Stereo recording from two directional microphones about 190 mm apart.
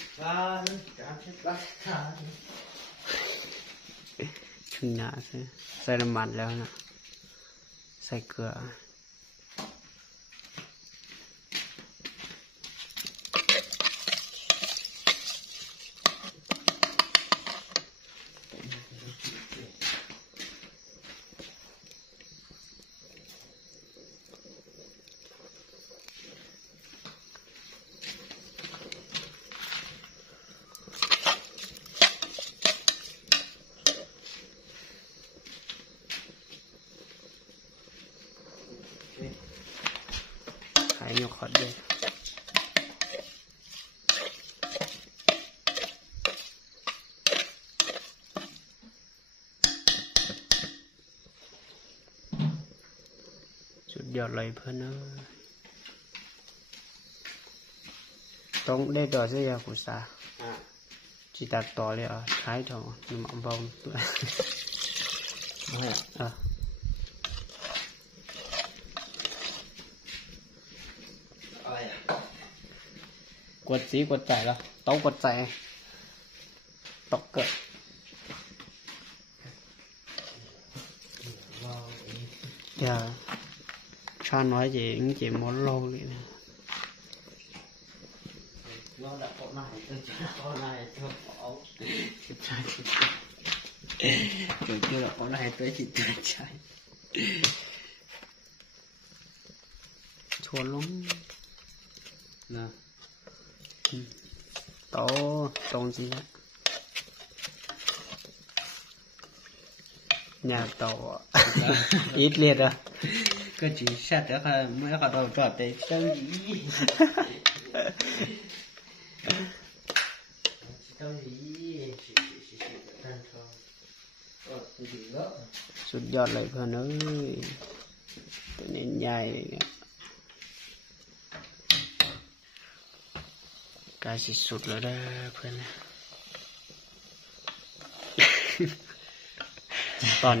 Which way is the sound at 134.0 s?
10° right (ahead or behind).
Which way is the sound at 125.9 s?
20° left (ahead or behind).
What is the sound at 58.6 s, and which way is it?
Speech, 15° left (ahead or behind).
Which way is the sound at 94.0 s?
40° left (ahead or behind).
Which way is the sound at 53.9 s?
5° left (ahead or behind).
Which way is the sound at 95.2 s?
45° left (ahead or behind).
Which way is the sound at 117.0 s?
15° left (ahead or behind).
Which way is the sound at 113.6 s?
55° left (ahead or behind).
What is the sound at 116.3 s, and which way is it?
Speech, 20° left (ahead or behind).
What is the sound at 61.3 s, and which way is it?
Speech, 15° left (ahead or behind).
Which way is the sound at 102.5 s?
55° left (ahead or behind).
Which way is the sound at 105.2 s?
10° left (ahead or behind).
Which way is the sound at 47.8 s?
Centre (ahead or behind).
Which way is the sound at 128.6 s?
15° left (ahead or behind).